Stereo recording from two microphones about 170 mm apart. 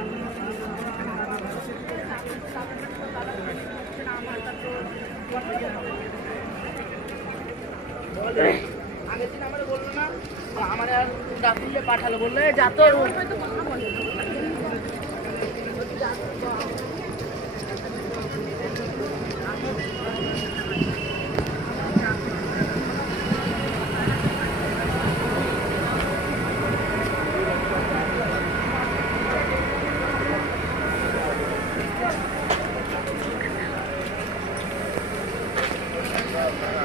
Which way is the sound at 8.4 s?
60° left (ahead or behind).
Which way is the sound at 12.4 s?
85° left.